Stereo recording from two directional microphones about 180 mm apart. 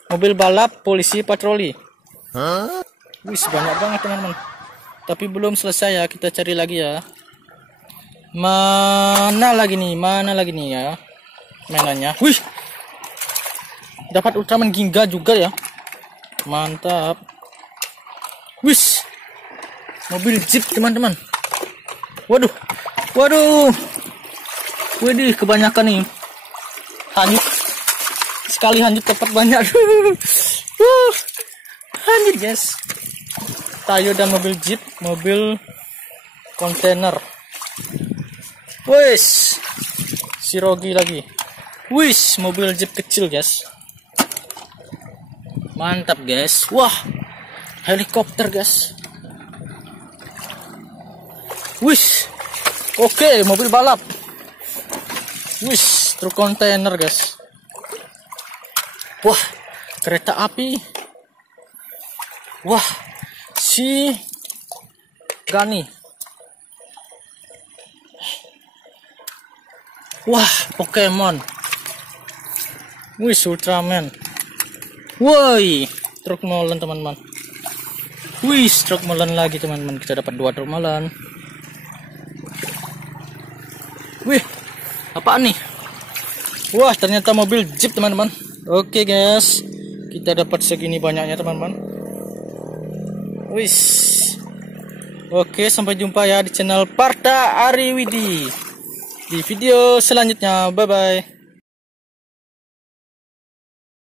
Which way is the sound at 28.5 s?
35° left (ahead or behind).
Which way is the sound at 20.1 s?
10° left (ahead or behind).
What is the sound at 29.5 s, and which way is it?
Speech, 10° right (ahead or behind).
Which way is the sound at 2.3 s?
Centre (ahead or behind).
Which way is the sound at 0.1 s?
5° left (ahead or behind).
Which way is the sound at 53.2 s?
5° left (ahead or behind).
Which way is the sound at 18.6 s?
Centre (ahead or behind).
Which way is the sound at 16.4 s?
5° right (ahead or behind).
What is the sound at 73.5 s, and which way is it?
Speech, 5° left (ahead or behind).